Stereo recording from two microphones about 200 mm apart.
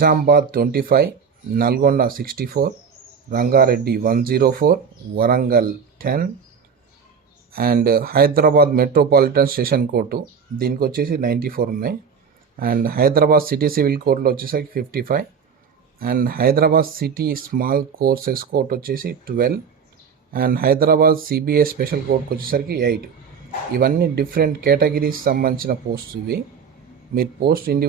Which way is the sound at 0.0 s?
45° right (ahead or behind).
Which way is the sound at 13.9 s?
50° right (ahead or behind).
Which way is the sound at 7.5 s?
50° right (ahead or behind).